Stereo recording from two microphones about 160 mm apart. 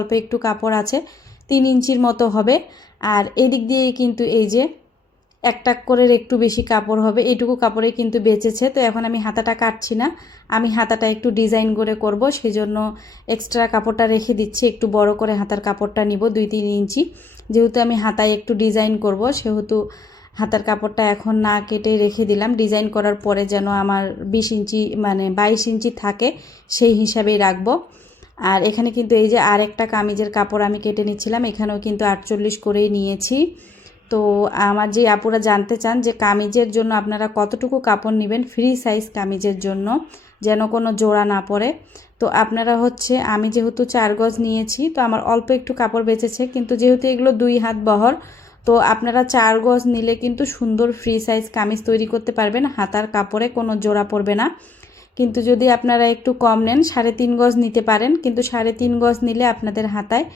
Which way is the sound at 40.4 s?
15° left (ahead or behind).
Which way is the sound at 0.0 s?
20° left (ahead or behind).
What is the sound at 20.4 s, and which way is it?
A woman's voice, 25° left (ahead or behind).